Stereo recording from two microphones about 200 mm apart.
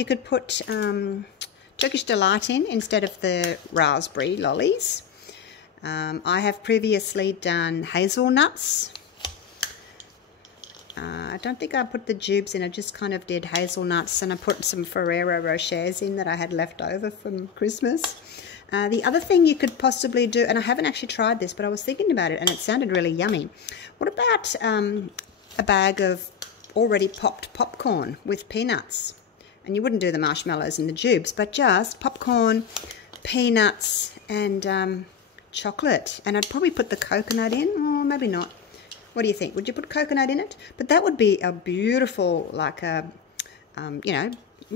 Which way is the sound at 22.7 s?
60° left (ahead or behind).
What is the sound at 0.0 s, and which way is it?
Speech, 60° left (ahead or behind).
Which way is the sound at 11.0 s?
60° left (ahead or behind).